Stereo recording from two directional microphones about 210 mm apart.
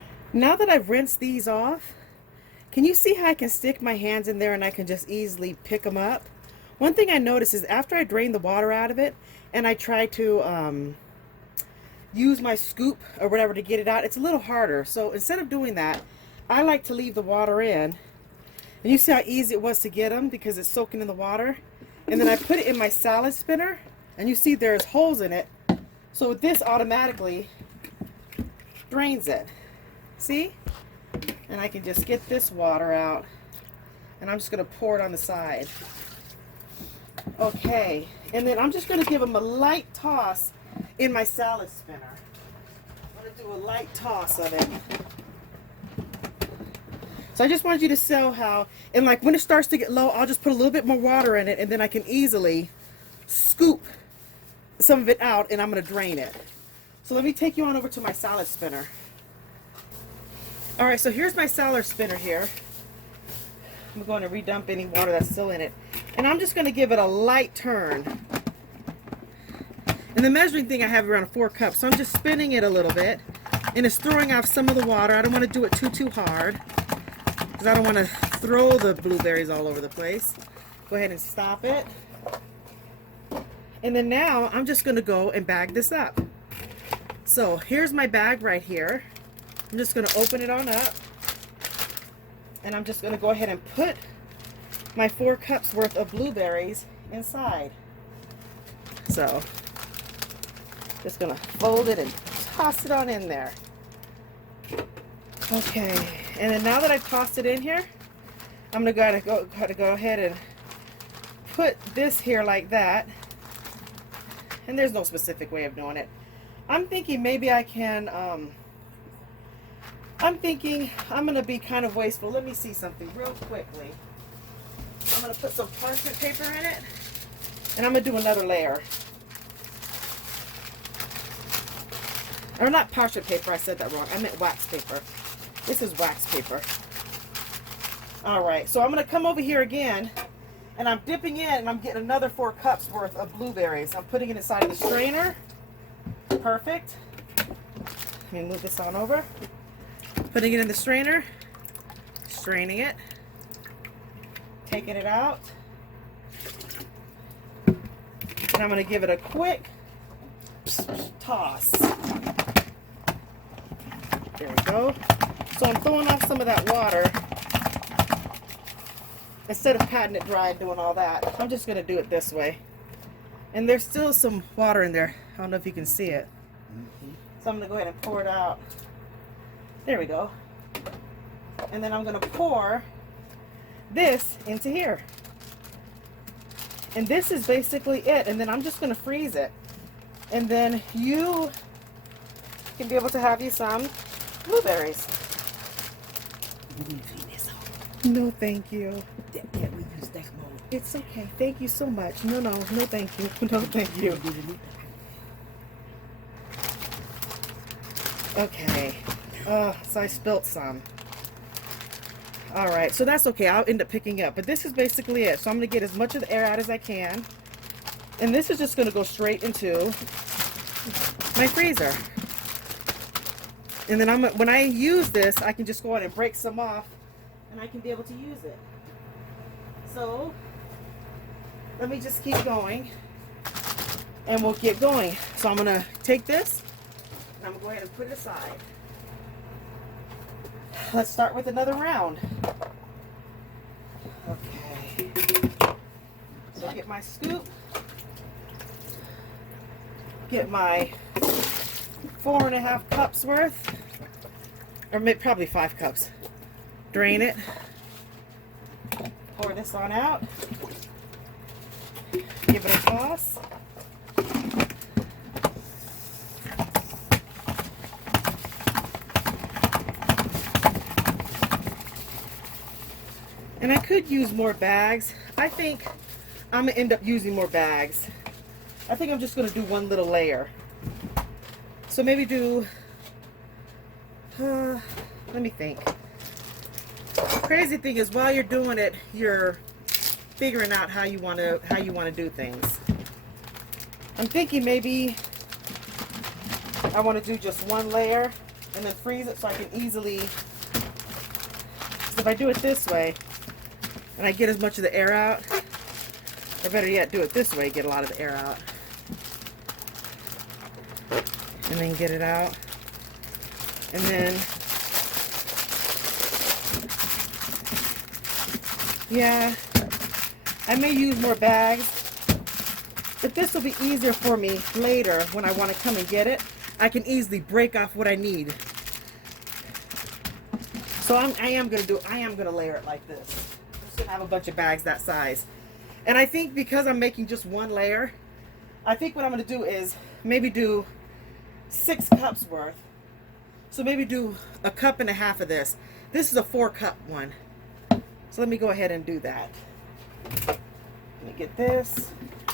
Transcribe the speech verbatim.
Now that I've rinsed these off, can you see how I can stick my hands in there and I can just easily pick them up? One thing I noticed is after I drain the water out of it and I try to um, use my scoop or whatever to get it out, it's a little harder. So instead of doing that, I like to leave the water in. And you see how easy it was to get them because it's soaking in the water. And then I put it in my salad spinner and you see there's holes in it. So this automatically drains it. See? And I can just get this water out and I'm just going to pour it on the side. Okay, and then I'm just going to give them a light toss in my salad spinner. I'm going to do a light toss of it. So I just wanted you to see how, and like when it starts to get low, I'll just put a little bit more water in it and then I can easily scoop some of it out and I'm going to drain it. So let me take you on over to my salad spinner. Alright, so here's my salad spinner here. I'm going to redump any water that's still in it. And I'm just going to give it a light turn. And the measuring thing I have around four cups. So I'm just spinning it a little bit. And it's throwing off some of the water. I don't want to do it too, too hard. Because I don't want to throw the blueberries all over the place. Go ahead and stop it. And then now I'm just going to go and bag this up. So here's my bag right here. I'm just going to open it on up. And I'm just going to go ahead and put my four cups worth of blueberries inside. So, just going to fold it and toss it on in there. Okay, and then now that I've tossed it in here, I'm going to go, gotta go ahead and put this here like that. And there's no specific way of doing it. I'm thinking maybe I can... Um, I'm thinking I'm going to be kind of wasteful. Let me see something real quickly. I'm going to put some parchment paper in it, and I'm going to do another layer. Or not parchment paper, I said that wrong. I meant wax paper. This is wax paper. Alright, so I'm going to come over here again, and I'm dipping in, and I'm getting another four cups worth of blueberries. I'm putting it inside of the strainer. Perfect. Let me move this on over. Putting it in the strainer, straining it, taking it out, and I'm going to give it a quick toss. There we go. So I'm throwing off some of that water. Instead of patting it dry and doing all that, I'm just going to do it this way. And there's still some water in there. I don't know if you can see it. So I'm going to go ahead and pour it out. There we go. And then I'm going to pour this into here. And this is basically it. And then I'm just going to freeze it. And then you can be able to have you some blueberries. No, thank you. Can we use that moment? It's okay. Thank you so much. No, no, no, thank you. No, thank you. Okay. Uh, so I spilt some. All right, so that's okay. I'll end up picking up. But this is basically it. So I'm going to get as much of the air out as I can. And this is just going to go straight into my freezer. And then I'm, when I use this, I can just go ahead and break some off, and I can be able to use it. So let me just keep going, and we'll get going. So I'm going to take this, and I'm going to go ahead and put it aside. Let's start with another round. Okay. So get my scoop, get my four and a half cups worth, or maybe probably five cups. Drain it. Pour this on out. Give it a toss. And I could use more bags. I think I'm going to end up using more bags. I think I'm just going to do one little layer. So maybe do, uh, let me think. Crazy thing is, while you're doing it, you're figuring out how you want to how you want to do things. I'm thinking maybe I want to do just one layer and then freeze it so I can easily, if I do it this way and I get as much of the air out, or better yet, do it this way, get a lot of the air out, and then get it out, and then, yeah, I may use more bags, but this will be easier for me later when I want to come and get it. I can easily break off what I need. So I'm, I am going to do, I am going to layer it like this. I'm just going to have a bunch of bags that size. And I think because I'm making just one layer, I think what I'm going to do is maybe do six cups worth. So maybe do a cup and a half of this. This is a four cup one. So let me go ahead and do that. Let me get this.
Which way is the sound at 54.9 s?
50° left (ahead or behind).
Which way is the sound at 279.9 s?
40° right (ahead or behind).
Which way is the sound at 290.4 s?
60° right (ahead or behind).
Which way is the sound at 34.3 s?
55° left (ahead or behind).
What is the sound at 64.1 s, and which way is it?
Speech, 35° right (ahead or behind).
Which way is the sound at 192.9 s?
10° right (ahead or behind).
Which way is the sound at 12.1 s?
55° left (ahead or behind).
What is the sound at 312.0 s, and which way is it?
Speech, 50° right (ahead or behind).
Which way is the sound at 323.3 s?
35° right (ahead or behind).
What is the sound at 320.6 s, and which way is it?
Speech, 35° right (ahead or behind).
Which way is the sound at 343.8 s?
35° right (ahead or behind).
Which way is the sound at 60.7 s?
55° right (ahead or behind).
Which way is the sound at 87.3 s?
55° right (ahead or behind).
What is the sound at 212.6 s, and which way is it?
Speech, 40° right (ahead or behind).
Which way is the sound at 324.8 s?
35° right (ahead or behind).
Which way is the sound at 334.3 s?
45° right (ahead or behind).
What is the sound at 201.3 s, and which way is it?
Speech, 45° right (ahead or behind).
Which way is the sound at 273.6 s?
50° right (ahead or behind).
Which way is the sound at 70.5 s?
55° right (ahead or behind).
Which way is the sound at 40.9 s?
55° left (ahead or behind).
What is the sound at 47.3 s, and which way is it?
A woman's voice, 55° left (ahead or behind).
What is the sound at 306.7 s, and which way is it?
Speech, 45° right (ahead or behind).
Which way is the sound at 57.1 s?
55° left (ahead or behind).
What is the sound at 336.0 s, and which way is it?
A woman's voice, 45° right (ahead or behind).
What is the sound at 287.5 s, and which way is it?
Speech, 60° right (ahead or behind).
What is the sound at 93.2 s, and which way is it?
Speech, 40° right (ahead or behind).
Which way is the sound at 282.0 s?
55° right (ahead or behind).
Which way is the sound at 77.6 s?
55° right (ahead or behind).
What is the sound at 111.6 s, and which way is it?
Speech, 35° right (ahead or behind).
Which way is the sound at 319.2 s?
45° right (ahead or behind).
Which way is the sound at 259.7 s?
30° right (ahead or behind).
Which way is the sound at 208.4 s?
40° right (ahead or behind).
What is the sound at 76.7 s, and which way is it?
Clip-clop, centre (ahead or behind).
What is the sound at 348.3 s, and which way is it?
Speech, 50° right (ahead or behind).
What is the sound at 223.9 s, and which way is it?
Speech, 55° right (ahead or behind).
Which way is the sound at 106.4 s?
40° right (ahead or behind).